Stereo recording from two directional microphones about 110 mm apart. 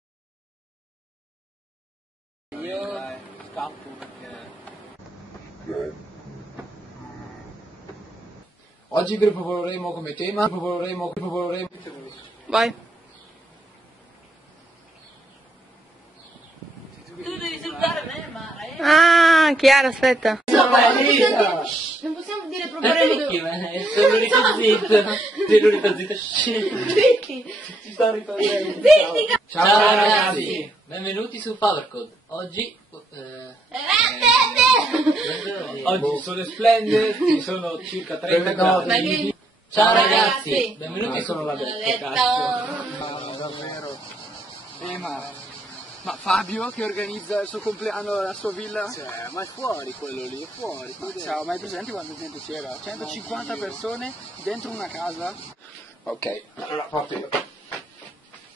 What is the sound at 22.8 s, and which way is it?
Speech, 15° left (ahead or behind).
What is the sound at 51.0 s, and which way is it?
Speech, 10° left (ahead or behind).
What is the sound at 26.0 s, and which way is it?
Speech, 15° left (ahead or behind).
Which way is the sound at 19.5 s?
Centre (ahead or behind).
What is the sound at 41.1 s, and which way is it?
Speech, 15° left (ahead or behind).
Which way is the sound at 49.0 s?
20° left (ahead or behind).